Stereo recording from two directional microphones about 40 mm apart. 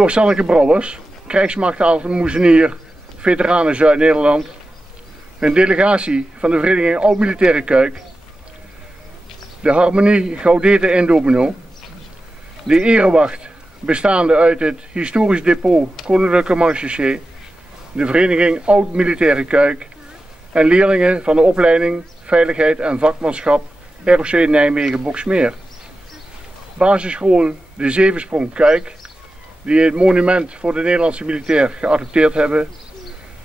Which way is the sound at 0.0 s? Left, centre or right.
Right.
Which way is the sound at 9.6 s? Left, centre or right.
Right.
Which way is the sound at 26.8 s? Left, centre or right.
Right.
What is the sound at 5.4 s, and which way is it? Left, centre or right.
Speech, right.